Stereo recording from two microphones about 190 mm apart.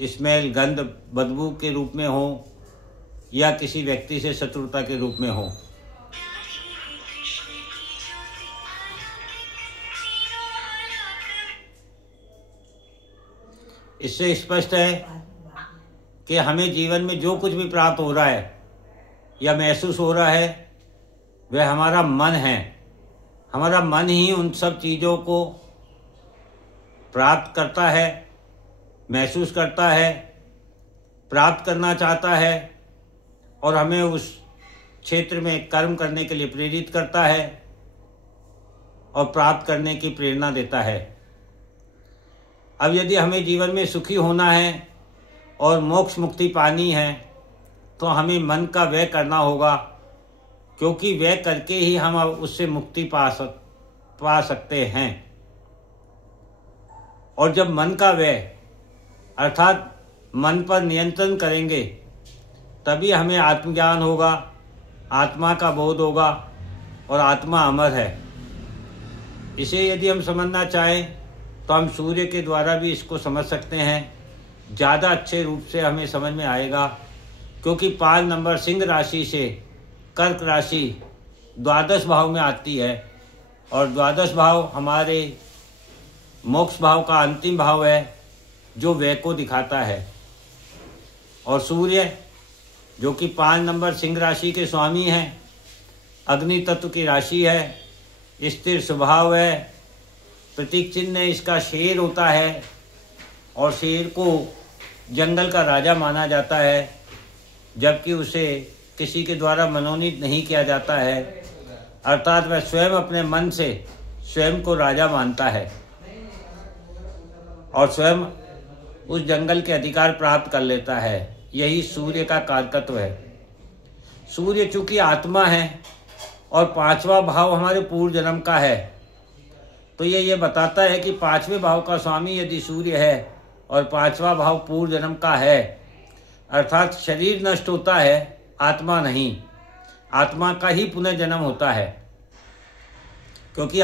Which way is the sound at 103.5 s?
20° left (ahead or behind).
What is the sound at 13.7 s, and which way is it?
Speech, 20° left (ahead or behind).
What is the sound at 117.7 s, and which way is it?
A man's voice, 20° left (ahead or behind).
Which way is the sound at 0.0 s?
20° left (ahead or behind).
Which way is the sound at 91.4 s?
20° left (ahead or behind).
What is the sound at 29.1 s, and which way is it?
Speech, 20° left (ahead or behind).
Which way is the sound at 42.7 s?
20° left (ahead or behind).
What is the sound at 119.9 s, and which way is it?
Speech, 20° left (ahead or behind).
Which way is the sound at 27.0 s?
20° left (ahead or behind).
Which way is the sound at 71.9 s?
20° left (ahead or behind).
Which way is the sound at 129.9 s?
15° left (ahead or behind).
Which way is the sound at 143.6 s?
20° left (ahead or behind).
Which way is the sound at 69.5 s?
20° left (ahead or behind).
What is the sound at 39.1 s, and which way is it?
Speech, 20° left (ahead or behind).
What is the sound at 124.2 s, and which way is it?
A man's voice, 20° left (ahead or behind).